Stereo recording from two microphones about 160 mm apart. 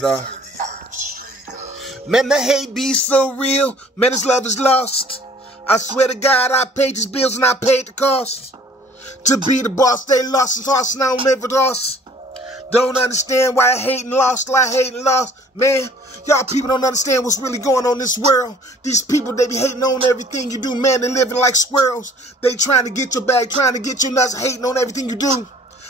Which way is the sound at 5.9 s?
45° left (ahead or behind).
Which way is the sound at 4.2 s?
45° left (ahead or behind).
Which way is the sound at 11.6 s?
40° left (ahead or behind).